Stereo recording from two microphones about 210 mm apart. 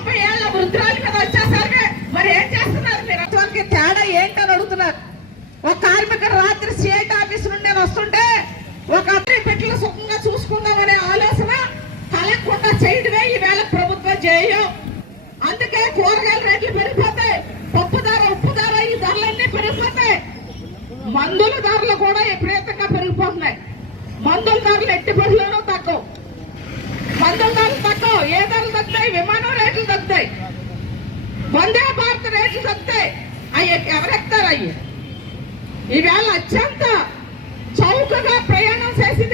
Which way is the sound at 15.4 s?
70° right (ahead or behind).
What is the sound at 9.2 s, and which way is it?
Snicker, 55° right (ahead or behind).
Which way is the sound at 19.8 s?
65° right (ahead or behind).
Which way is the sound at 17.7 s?
75° right (ahead or behind).